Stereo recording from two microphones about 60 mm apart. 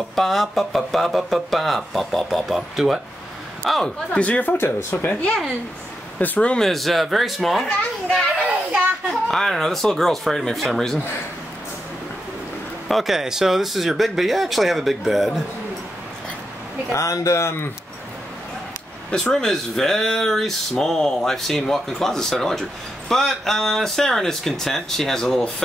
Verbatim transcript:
Do what? Oh, these are your photos. Okay. Yes. This room is uh, very small. I don't know. This little girl's afraid of me for some reason. Okay, so this is your big bed. You actually have a big bed. And um, this room is very small. I've seen walk-in closets that are larger. But uh, Saren is content. She has a little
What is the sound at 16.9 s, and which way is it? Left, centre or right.
Speech, left.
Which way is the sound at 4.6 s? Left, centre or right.
Left.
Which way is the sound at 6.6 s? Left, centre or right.
Centre.